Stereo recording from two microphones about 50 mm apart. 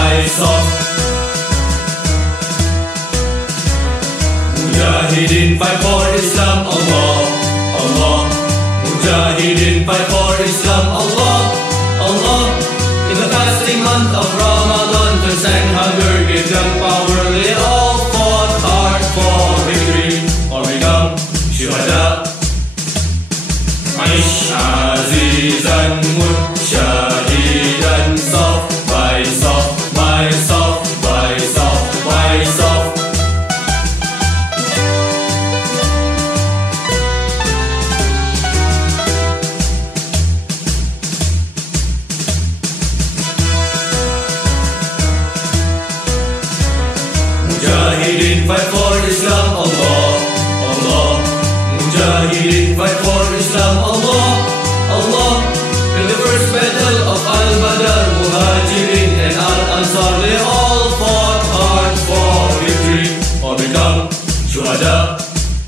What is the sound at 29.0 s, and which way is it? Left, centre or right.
Music, centre.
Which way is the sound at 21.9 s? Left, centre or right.
Centre.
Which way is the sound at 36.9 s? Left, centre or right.
Right.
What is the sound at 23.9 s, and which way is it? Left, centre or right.
Music, centre.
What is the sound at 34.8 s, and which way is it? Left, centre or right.
Music, left.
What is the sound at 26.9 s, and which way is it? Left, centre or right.
Music, centre.